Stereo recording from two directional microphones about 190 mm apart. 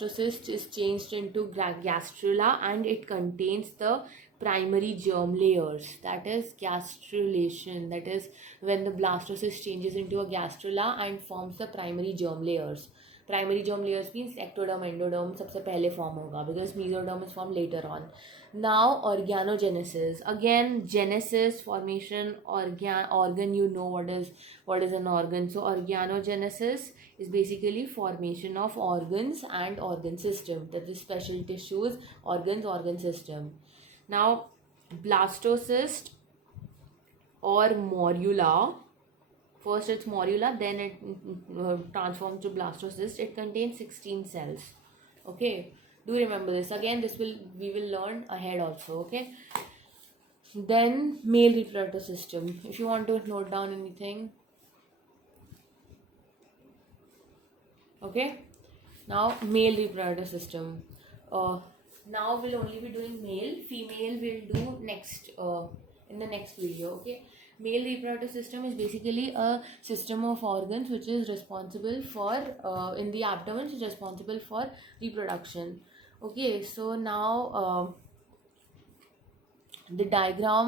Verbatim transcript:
The cyst is changed into gastrula and it contains the primary germ layers. That is gastrulation. That is when the blastocyst changes into a gastrula and forms the primary germ layers. Primary germ layers means ectoderm, endoderm सबसे पहले form होगा because mesoderm is formed later on. Now organogenesis. Again genesis, formation, organ, organ you know what is what is an organ. So organogenesis is basically formation of organs and organ system. That is special tissues, organs, organ system. Now blastocyst or morula. First it's morula, then it uh, transforms to blastocyst. It contains sixteen cells. Okay, do remember this. Again, this will we will learn ahead also. Okay. Then male reproductive system. If you want to note down anything. Okay. Now male reproductive system. Uh, now we'll only be doing male. Female we'll do next uh, in the next video. Okay. Male reproductive system is basically a system of organs which is responsible for, uh, in the abdomen, which is responsible for reproduction. Okay, so now uh, the diagram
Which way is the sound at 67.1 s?
30° right (ahead or behind).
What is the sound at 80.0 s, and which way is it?
Speech, 30° right (ahead or behind).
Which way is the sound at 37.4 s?
45° right (ahead or behind).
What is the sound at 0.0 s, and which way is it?
A woman's voice, 25° right (ahead or behind).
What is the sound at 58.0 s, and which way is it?
A woman's voice, 35° right (ahead or behind).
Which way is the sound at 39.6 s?
50° right (ahead or behind).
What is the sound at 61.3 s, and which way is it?
A woman's voice, 35° right (ahead or behind).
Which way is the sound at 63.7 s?
40° right (ahead or behind).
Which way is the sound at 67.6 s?
40° right (ahead or behind).